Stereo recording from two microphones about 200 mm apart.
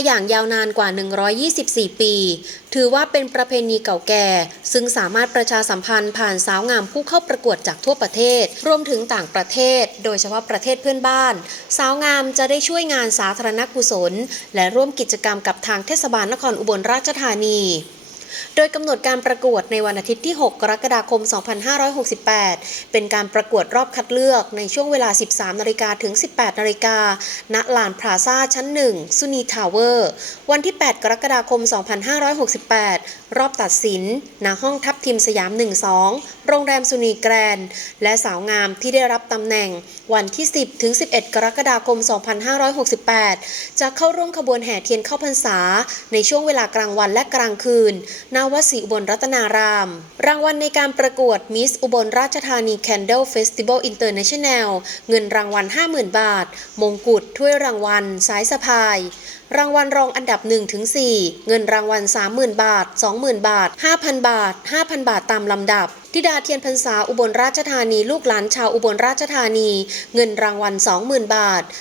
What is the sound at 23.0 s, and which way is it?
A woman's voice, 55° right (ahead or behind).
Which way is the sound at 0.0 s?
10° right (ahead or behind).